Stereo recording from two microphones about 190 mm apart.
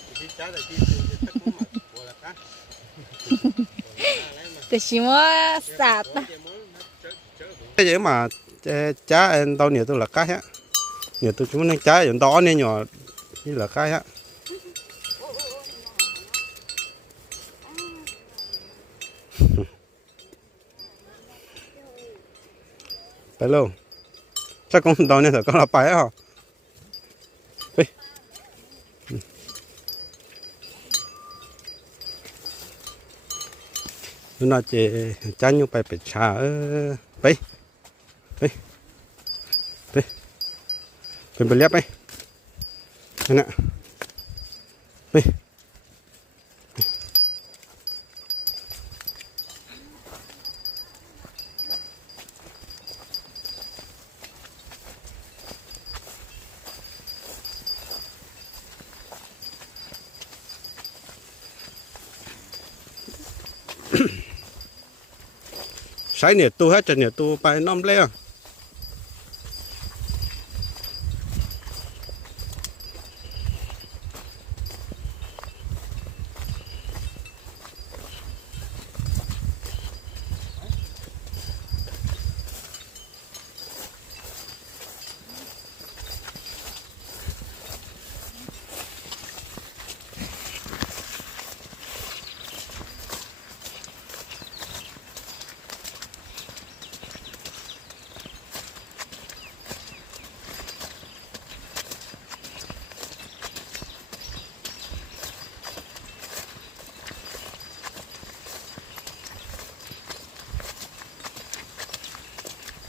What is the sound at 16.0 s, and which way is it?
Clink, 50° right (ahead or behind).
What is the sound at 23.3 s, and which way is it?
Speech, centre (ahead or behind).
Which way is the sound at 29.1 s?
45° right (ahead or behind).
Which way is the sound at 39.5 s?
10° left (ahead or behind).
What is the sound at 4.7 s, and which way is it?
Speech, 15° right (ahead or behind).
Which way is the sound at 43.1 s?
10° left (ahead or behind).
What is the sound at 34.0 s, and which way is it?
Speech, 5° left (ahead or behind).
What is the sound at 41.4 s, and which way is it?
Speech, 10° left (ahead or behind).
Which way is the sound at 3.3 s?
10° right (ahead or behind).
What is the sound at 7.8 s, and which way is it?
Speech, centre (ahead or behind).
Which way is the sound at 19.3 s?
Centre (ahead or behind).